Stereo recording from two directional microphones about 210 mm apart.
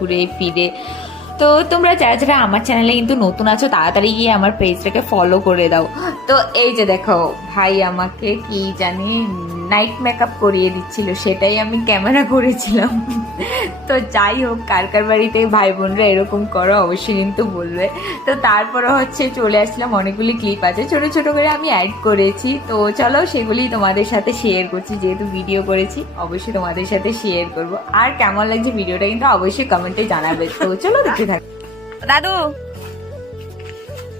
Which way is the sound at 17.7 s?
10° left (ahead or behind).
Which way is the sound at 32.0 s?
10° right (ahead or behind).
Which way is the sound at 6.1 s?
15° left (ahead or behind).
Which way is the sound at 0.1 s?
25° left (ahead or behind).